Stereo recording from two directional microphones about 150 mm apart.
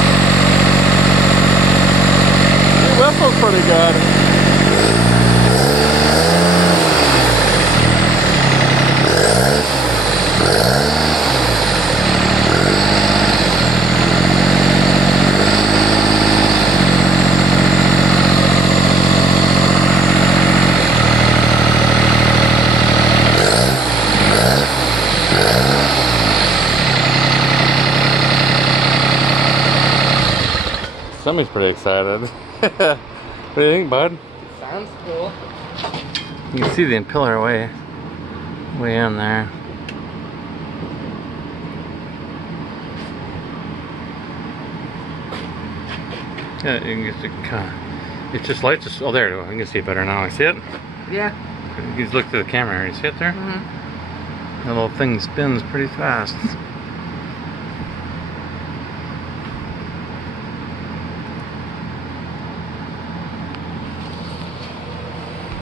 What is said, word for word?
He whistles pretty good. Somebody's pretty excited. What do you think, bud? Sounds cool. You can see the impeller way, way in there. Yeah, you can just kind of, it's just light. Just oh, there. I can see it better now. I see it. Yeah. You just look through the camera. You see it there? Mm-hmm. That little thing spins pretty fast.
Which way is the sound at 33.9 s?
30° left (ahead or behind).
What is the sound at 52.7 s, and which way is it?
Speech, 10° left (ahead or behind).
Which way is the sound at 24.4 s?
Centre (ahead or behind).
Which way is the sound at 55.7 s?
5° left (ahead or behind).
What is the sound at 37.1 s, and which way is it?
Speech, 15° right (ahead or behind).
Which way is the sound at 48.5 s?
30° left (ahead or behind).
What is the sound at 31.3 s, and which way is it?
Speech, 30° left (ahead or behind).